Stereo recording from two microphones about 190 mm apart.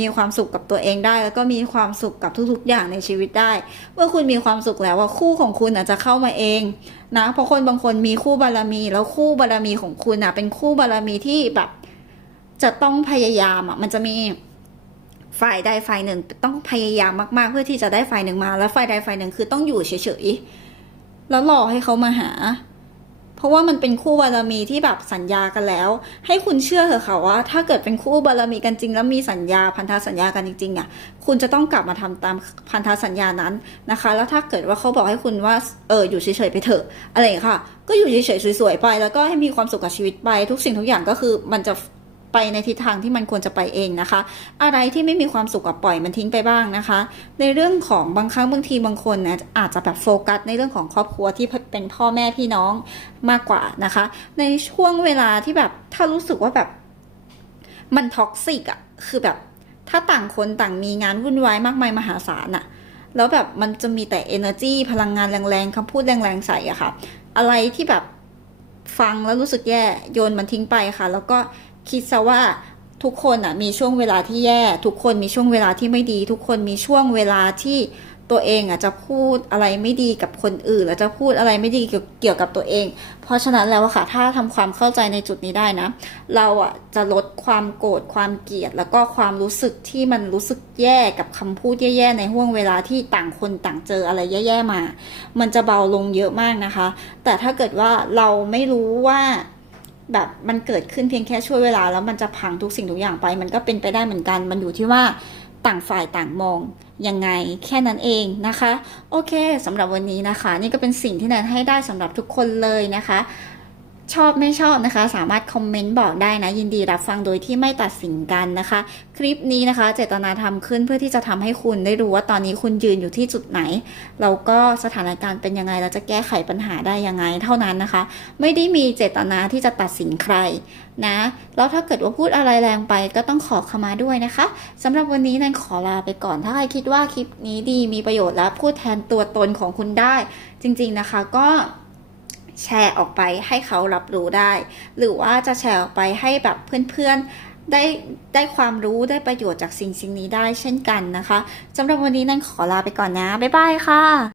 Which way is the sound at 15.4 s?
40° right (ahead or behind).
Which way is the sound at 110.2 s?
50° right (ahead or behind).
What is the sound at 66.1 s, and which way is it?
A woman's voice, 35° right (ahead or behind).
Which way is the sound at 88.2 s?
40° right (ahead or behind).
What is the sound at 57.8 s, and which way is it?
A woman's voice, 35° right (ahead or behind).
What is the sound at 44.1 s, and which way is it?
A woman's voice, 35° right (ahead or behind).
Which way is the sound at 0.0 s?
45° right (ahead or behind).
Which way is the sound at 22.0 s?
30° right (ahead or behind).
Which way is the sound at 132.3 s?
40° right (ahead or behind).